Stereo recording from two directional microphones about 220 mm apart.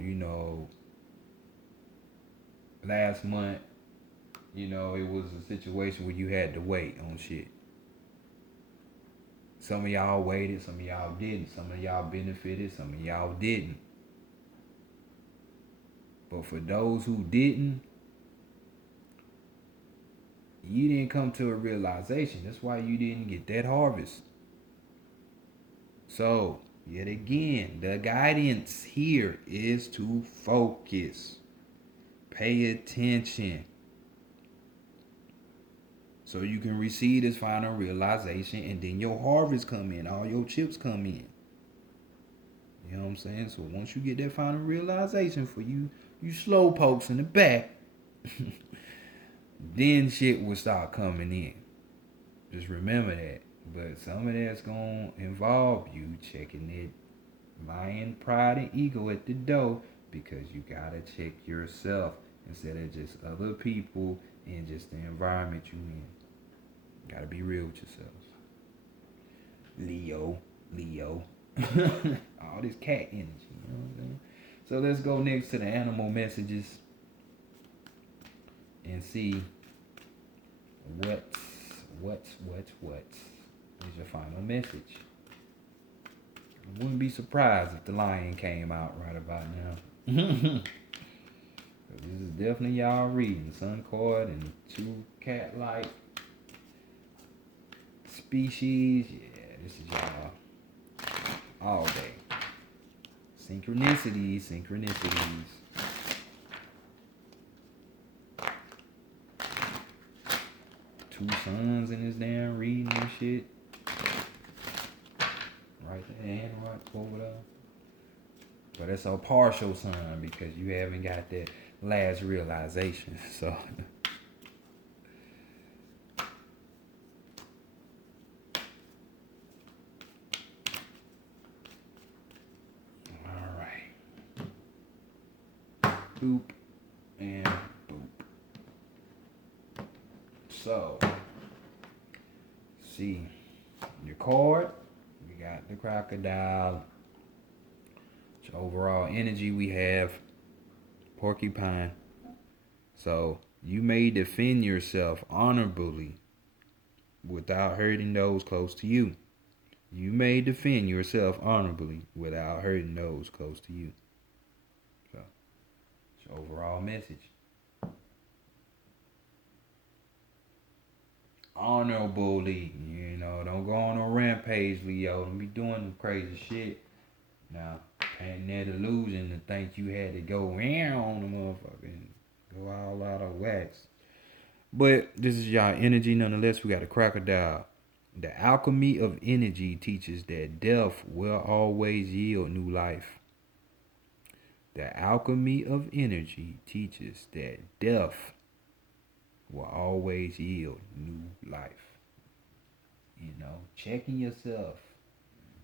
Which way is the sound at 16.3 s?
45° right (ahead or behind).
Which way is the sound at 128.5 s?
30° right (ahead or behind).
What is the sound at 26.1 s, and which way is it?
Speech, 45° right (ahead or behind).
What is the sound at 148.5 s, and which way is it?
Speech, 45° right (ahead or behind).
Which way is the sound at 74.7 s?
45° right (ahead or behind).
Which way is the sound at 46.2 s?
45° right (ahead or behind).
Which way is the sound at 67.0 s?
45° right (ahead or behind).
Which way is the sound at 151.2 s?
40° right (ahead or behind).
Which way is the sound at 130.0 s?
30° right (ahead or behind).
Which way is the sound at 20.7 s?
45° right (ahead or behind).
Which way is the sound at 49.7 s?
45° right (ahead or behind).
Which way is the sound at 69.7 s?
35° right (ahead or behind).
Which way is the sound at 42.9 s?
45° right (ahead or behind).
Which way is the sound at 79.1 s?
45° right (ahead or behind).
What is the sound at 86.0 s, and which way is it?
Speech, 35° right (ahead or behind).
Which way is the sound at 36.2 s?
45° right (ahead or behind).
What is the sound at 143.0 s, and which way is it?
Speech, 45° right (ahead or behind).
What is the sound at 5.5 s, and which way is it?
Speech, 45° right (ahead or behind).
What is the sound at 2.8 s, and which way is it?
Speech, 45° right (ahead or behind).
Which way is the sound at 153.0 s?
45° right (ahead or behind).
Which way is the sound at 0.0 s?
45° right (ahead or behind).